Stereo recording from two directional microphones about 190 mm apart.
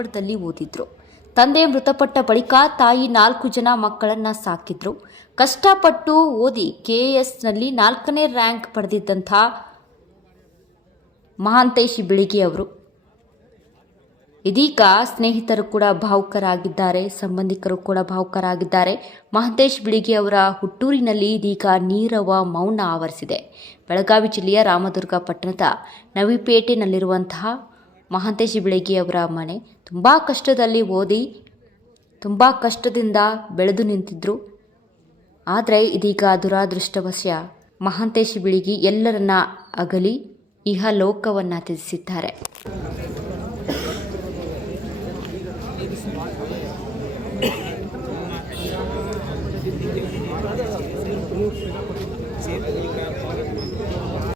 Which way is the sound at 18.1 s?
20° left (ahead or behind).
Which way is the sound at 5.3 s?
30° left (ahead or behind).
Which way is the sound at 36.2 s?
20° left (ahead or behind).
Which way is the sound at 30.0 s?
25° left (ahead or behind).